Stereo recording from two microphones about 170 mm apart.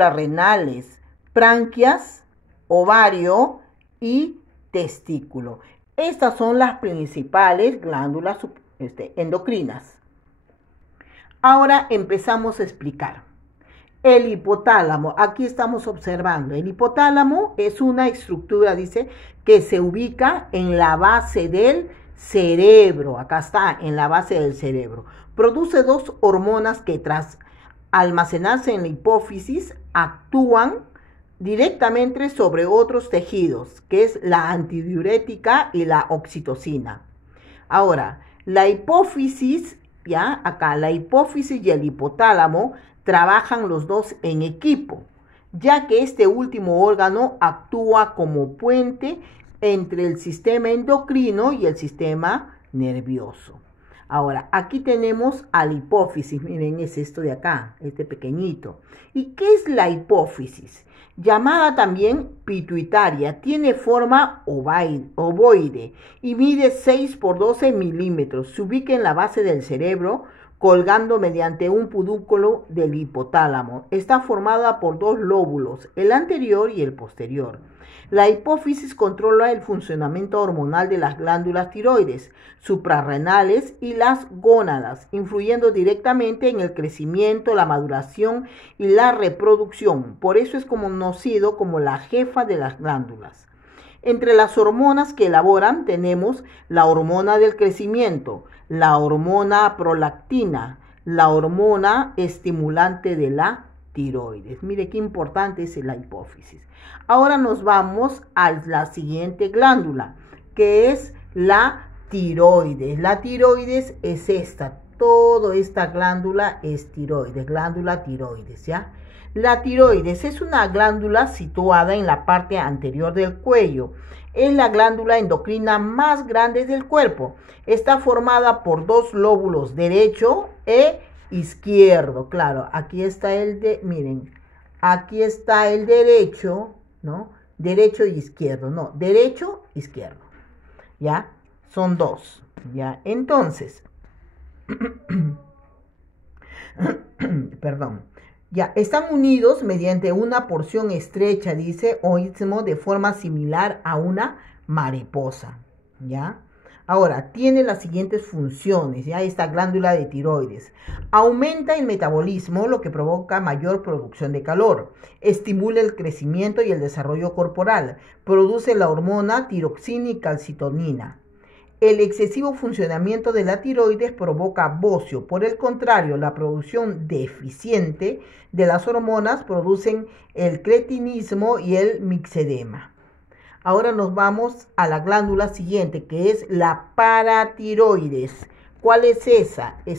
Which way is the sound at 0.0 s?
10° right (ahead or behind).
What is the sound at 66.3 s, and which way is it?
A woman's voice, 5° right (ahead or behind).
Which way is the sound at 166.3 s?
5° right (ahead or behind).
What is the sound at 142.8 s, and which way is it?
Speech, 5° right (ahead or behind).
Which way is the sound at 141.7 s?
10° right (ahead or behind).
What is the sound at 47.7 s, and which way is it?
A woman's voice, 5° right (ahead or behind).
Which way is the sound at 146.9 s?
10° right (ahead or behind).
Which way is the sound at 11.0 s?
10° right (ahead or behind).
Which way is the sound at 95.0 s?
5° right (ahead or behind).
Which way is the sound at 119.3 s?
10° right (ahead or behind).